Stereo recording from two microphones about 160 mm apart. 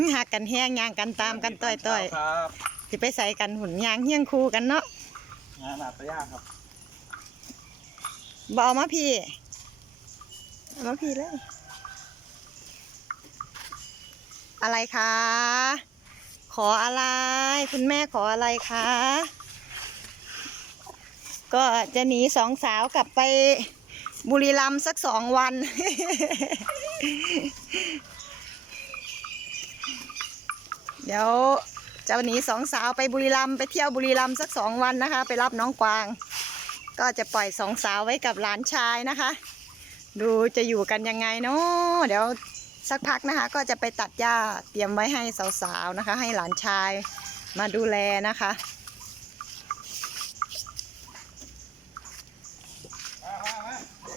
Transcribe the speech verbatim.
หากันแห้งย่างกันตามกันต่อยต่อยจะไปใส่กันหุ่นย่างเฮี้ยงคู่กันเนาะงานหนาตะยากครับบอมาพี่มาพี่เลยอะไรคะขออะไรคุณแม่ขออะไรคะก็จะหนีสองสาวกลับไปบุรีรัมย์สักสองวันเดี๋ยวจะหนีสองสาวไปบุรีรัมย์ไปเที่ยวบุรีรัมย์สักสองวันนะคะไปรับน้องกวางก็จะปล่อยสองสาวไว้กับหลานชายนะคะดูจะอยู่กันยังไงเนาะเดี๋ยวสักพักนะคะก็จะไปตัดหญ้าเตรียมไว้ให้สาวๆนะคะให้หลานชายมาดูแลนะคะ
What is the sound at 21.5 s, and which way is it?
Speech, centre (ahead or behind).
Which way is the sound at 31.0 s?
5° left (ahead or behind).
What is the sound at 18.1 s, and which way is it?
Speech, 5° right (ahead or behind).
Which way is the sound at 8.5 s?
Centre (ahead or behind).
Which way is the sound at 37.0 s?
20° left (ahead or behind).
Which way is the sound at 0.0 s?
5° left (ahead or behind).